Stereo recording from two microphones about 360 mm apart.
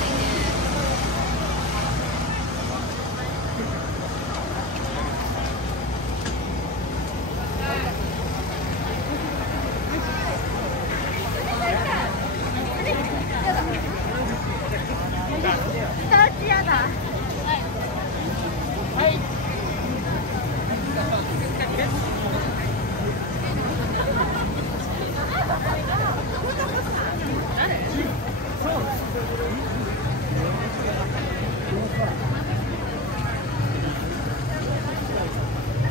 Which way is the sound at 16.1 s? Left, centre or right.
Left.